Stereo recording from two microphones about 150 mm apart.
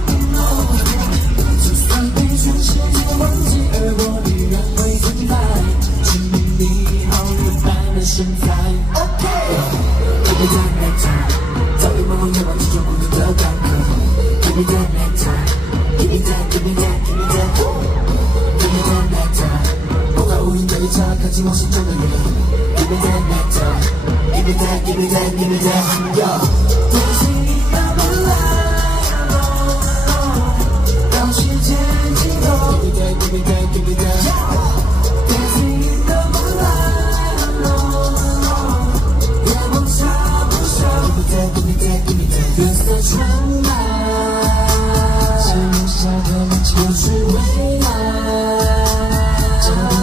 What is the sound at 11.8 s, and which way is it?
Music, 30° right (ahead or behind).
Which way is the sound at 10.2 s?
30° right (ahead or behind).